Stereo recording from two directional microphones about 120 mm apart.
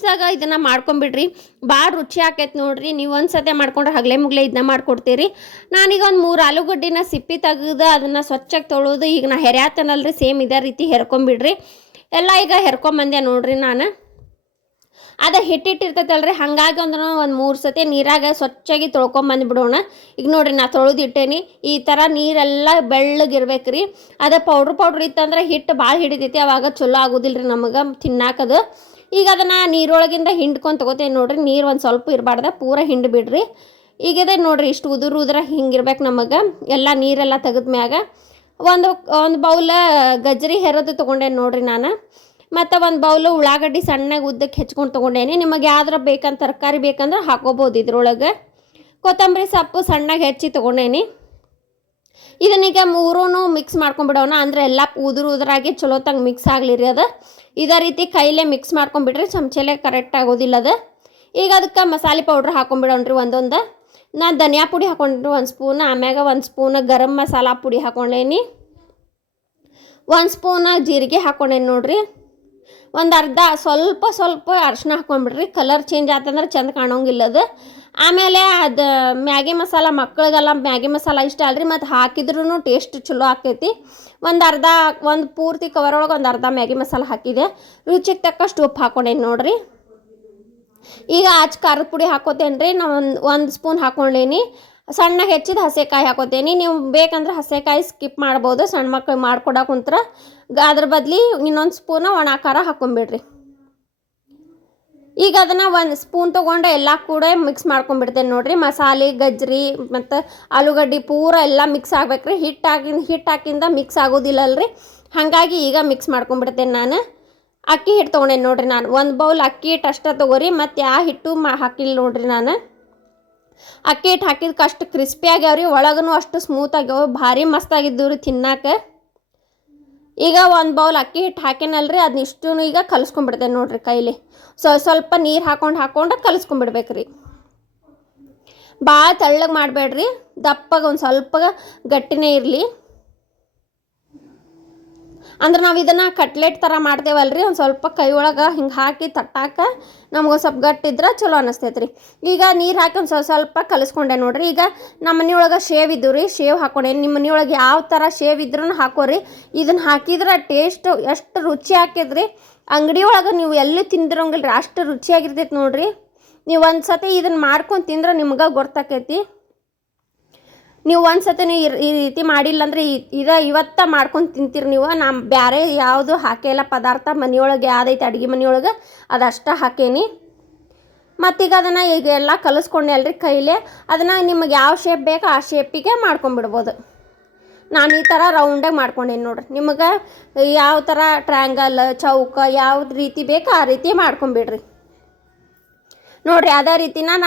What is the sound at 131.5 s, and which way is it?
A woman's voice, 40° left (ahead or behind).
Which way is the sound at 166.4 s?
25° left (ahead or behind).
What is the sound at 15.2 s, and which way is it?
A woman's voice, 55° left (ahead or behind).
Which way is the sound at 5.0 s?
90° left.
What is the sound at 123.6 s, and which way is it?
A woman's voice, 40° left (ahead or behind).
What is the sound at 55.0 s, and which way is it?
Child singing, 35° left (ahead or behind).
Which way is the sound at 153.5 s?
25° left (ahead or behind).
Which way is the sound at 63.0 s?
40° left (ahead or behind).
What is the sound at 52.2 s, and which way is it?
A woman's voice, 45° left (ahead or behind).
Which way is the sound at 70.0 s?
45° left (ahead or behind).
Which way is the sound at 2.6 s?
65° left (ahead or behind).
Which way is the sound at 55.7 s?
35° left (ahead or behind).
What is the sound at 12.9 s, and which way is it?
A woman's voice, 70° left (ahead or behind).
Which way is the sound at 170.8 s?
20° left (ahead or behind).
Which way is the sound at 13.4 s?
85° left.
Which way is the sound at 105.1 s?
35° left (ahead or behind).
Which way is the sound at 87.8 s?
40° left (ahead or behind).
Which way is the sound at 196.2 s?
20° left (ahead or behind).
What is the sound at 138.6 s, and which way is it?
A woman's voice, 40° left (ahead or behind).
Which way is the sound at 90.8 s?
40° left (ahead or behind).